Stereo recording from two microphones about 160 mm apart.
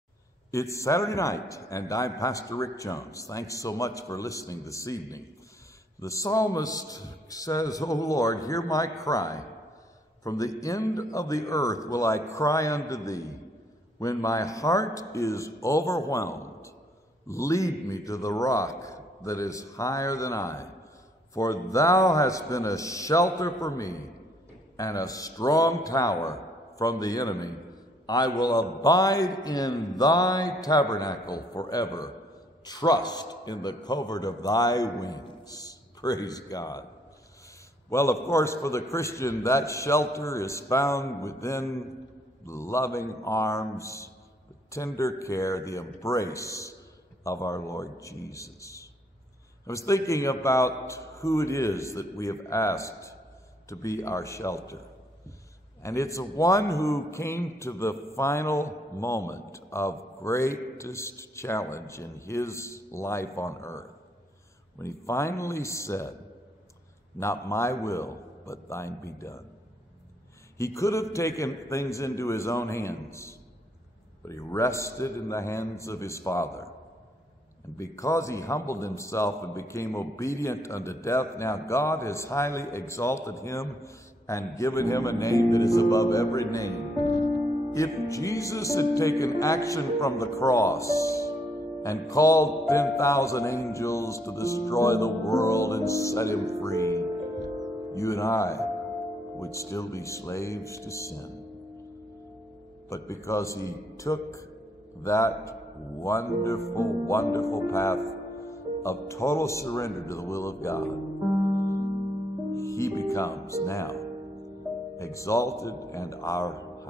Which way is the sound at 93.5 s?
20° left (ahead or behind).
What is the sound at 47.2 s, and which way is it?
A man's voice, 20° left (ahead or behind).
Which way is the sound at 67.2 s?
15° left (ahead or behind).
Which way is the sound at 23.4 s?
20° left (ahead or behind).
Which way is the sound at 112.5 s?
20° left (ahead or behind).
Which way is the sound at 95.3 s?
20° left (ahead or behind).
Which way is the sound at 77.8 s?
20° left (ahead or behind).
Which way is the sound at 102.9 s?
20° left (ahead or behind).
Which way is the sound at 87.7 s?
20° left (ahead or behind).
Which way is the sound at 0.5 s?
20° left (ahead or behind).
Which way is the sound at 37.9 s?
15° left (ahead or behind).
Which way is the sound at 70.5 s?
20° left (ahead or behind).